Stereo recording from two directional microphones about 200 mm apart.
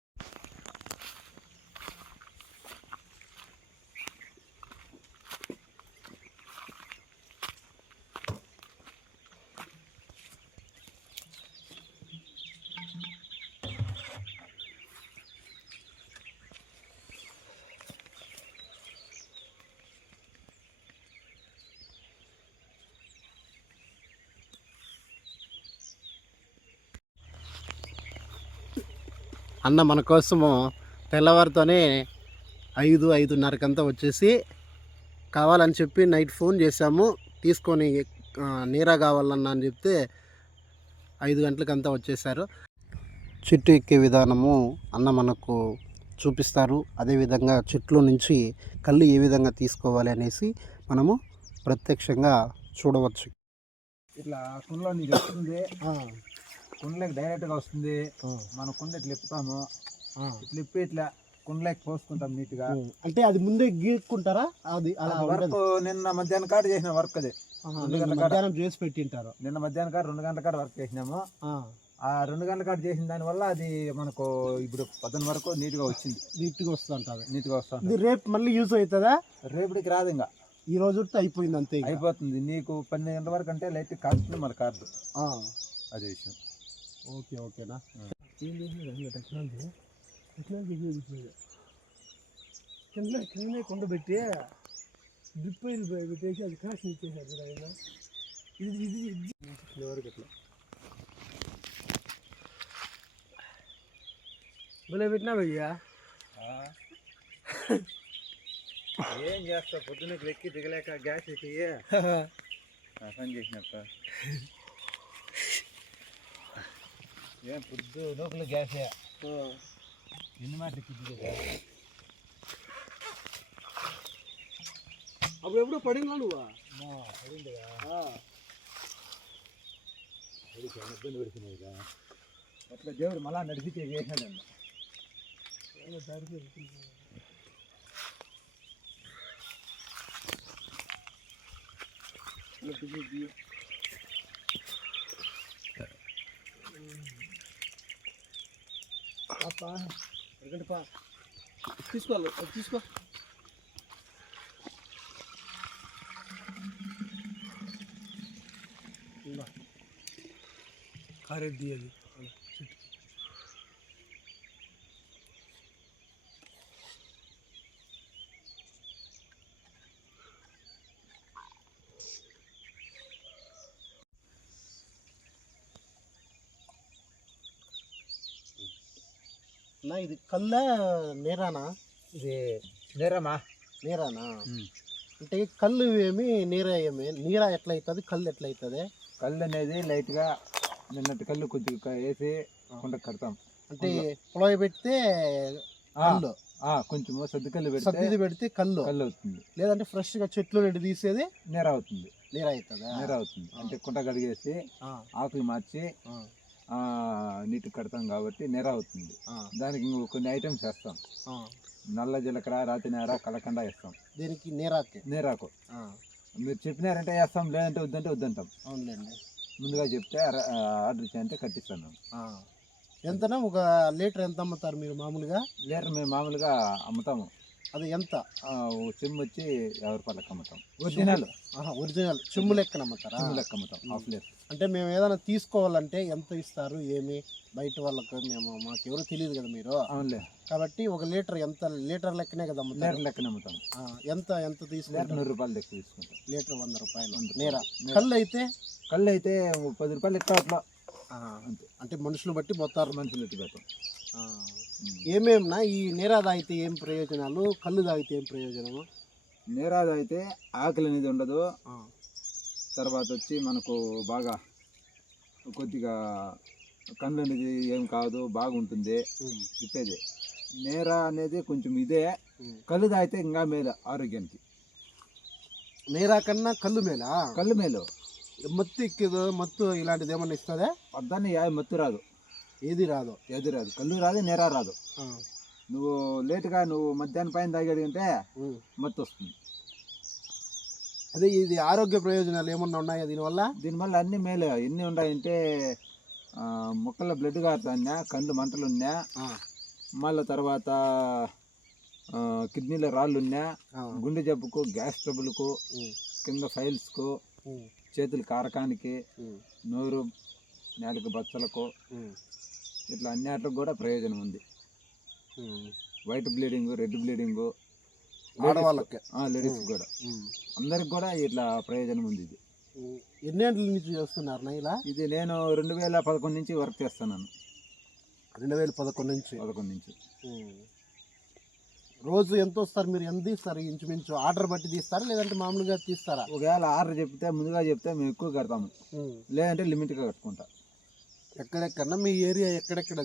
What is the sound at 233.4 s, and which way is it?
Speech, 35° left (ahead or behind).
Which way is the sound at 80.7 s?
20° right (ahead or behind).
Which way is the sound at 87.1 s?
20° right (ahead or behind).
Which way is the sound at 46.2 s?
5° right (ahead or behind).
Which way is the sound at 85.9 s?
10° left (ahead or behind).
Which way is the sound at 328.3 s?
10° right (ahead or behind).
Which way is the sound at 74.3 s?
15° left (ahead or behind).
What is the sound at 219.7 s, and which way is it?
Speech, 10° left (ahead or behind).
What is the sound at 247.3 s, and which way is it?
Speech, 5° left (ahead or behind).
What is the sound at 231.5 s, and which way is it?
Speech, centre (ahead or behind).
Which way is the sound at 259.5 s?
20° left (ahead or behind).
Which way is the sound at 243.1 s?
35° left (ahead or behind).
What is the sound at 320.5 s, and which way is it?
Speech, 15° left (ahead or behind).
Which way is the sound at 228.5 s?
25° left (ahead or behind).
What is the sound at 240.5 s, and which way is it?
Speech, centre (ahead or behind).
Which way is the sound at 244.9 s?
20° left (ahead or behind).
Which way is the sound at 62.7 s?
40° right (ahead or behind).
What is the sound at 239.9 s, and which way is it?
Speech, 20° left (ahead or behind).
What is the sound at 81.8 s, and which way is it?
Speech, 15° left (ahead or behind).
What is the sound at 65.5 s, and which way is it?
Speech, 10° left (ahead or behind).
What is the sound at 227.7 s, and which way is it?
Speech, centre (ahead or behind).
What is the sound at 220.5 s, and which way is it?
Speech, 35° left (ahead or behind).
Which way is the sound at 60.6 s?
10° left (ahead or behind).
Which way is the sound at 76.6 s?
20° right (ahead or behind).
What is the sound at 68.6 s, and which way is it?
Speech, 25° right (ahead or behind).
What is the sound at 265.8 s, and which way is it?
Speech, 20° left (ahead or behind).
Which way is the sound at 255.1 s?
5° right (ahead or behind).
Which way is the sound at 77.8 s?
15° right (ahead or behind).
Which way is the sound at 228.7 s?
20° left (ahead or behind).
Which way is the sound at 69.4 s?
10° left (ahead or behind).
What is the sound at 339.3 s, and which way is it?
Speech, 15° left (ahead or behind).